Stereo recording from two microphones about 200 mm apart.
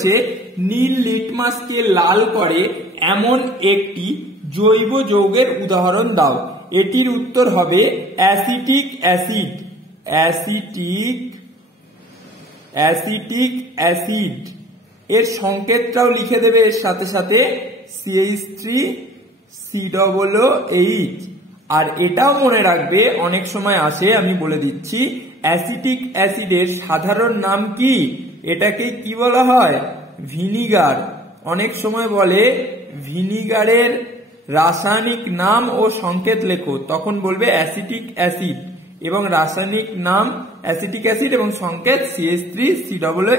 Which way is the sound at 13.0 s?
15° right (ahead or behind).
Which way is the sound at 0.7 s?
10° right (ahead or behind).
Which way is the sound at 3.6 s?
20° right (ahead or behind).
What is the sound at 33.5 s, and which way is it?
Speech, 15° right (ahead or behind).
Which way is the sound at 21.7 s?
15° right (ahead or behind).